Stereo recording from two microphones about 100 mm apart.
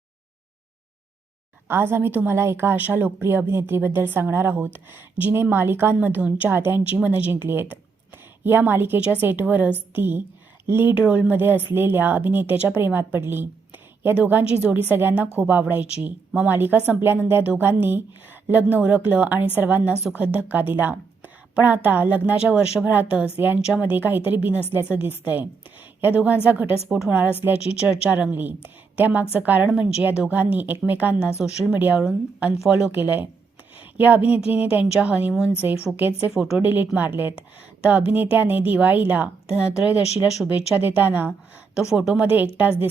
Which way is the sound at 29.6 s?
5° right (ahead or behind).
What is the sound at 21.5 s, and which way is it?
A woman's voice, 15° right (ahead or behind).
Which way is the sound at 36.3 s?
5° right (ahead or behind).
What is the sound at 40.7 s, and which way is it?
A woman's voice, 20° right (ahead or behind).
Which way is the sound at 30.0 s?
15° right (ahead or behind).